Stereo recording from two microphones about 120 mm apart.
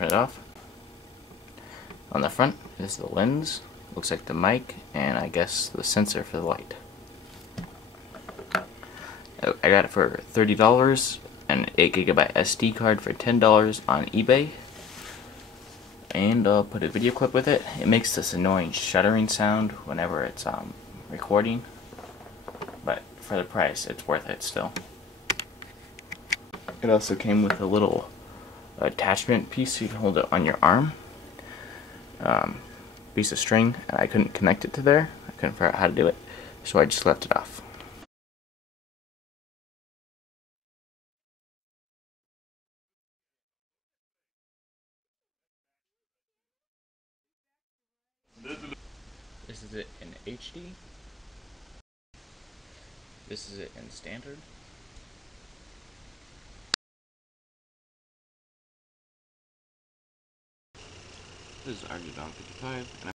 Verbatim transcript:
Right off. On the front is the lens, looks like the mic, and I guess the sensor for the light. I got it for thirty dollars, an eight gigabyte S D card for ten dollars on eBay, and I'll put a video clip with it. It makes this annoying shuddering sound whenever it's um, recording, but for the price it's worth it still. It also came with a little attachment piece so you can hold it on your arm. Um, piece of string, and I couldn't connect it to there. I couldn't figure out how to do it, so I just left it off. This is it in H D. This is it in standard. This is R J Don fifty-five, and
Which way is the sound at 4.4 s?
35° left (ahead or behind).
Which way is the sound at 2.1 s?
35° left (ahead or behind).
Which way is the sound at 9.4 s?
30° left (ahead or behind).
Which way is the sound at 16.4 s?
35° left (ahead or behind).